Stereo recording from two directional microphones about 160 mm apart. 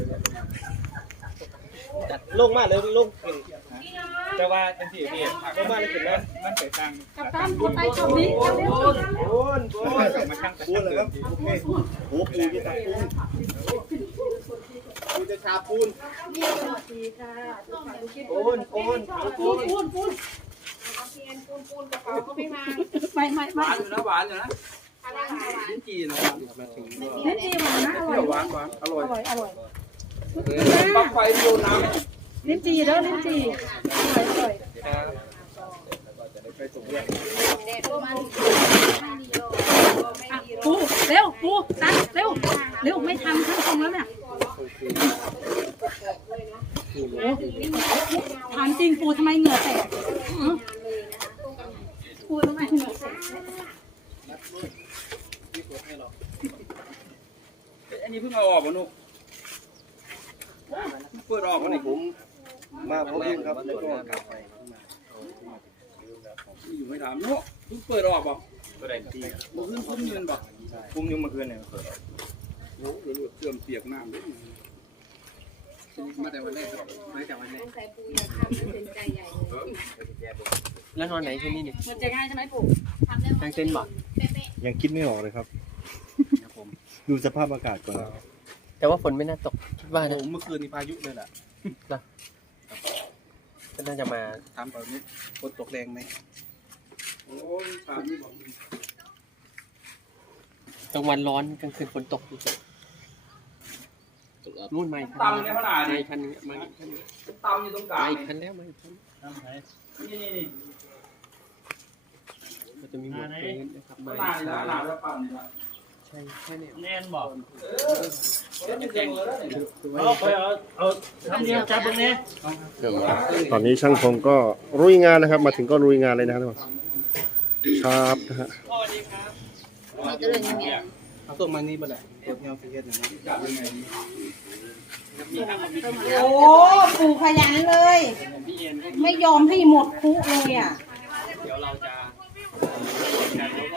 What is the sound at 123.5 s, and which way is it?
Speech, centre (ahead or behind).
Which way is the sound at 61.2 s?
90° left.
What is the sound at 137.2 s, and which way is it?
A child's voice, 35° left (ahead or behind).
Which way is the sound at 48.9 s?
10° right (ahead or behind).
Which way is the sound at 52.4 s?
5° right (ahead or behind).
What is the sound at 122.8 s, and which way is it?
Speech, 80° right.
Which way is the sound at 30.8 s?
15° right (ahead or behind).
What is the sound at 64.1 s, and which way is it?
Speech, 90° left.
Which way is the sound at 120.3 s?
25° right (ahead or behind).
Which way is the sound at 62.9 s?
75° right (ahead or behind).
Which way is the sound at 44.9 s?
5° right (ahead or behind).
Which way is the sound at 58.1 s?
90° left.